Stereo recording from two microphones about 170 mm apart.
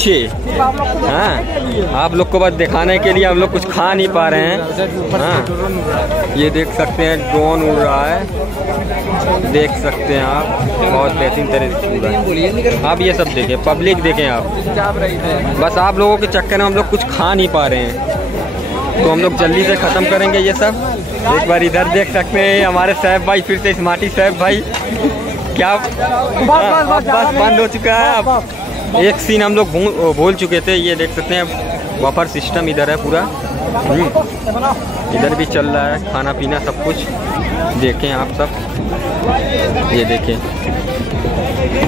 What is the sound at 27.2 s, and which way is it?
Speech, 20° right (ahead or behind).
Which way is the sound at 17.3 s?
35° right (ahead or behind).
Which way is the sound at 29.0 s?
Centre (ahead or behind).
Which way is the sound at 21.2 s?
10° left (ahead or behind).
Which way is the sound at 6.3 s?
5° right (ahead or behind).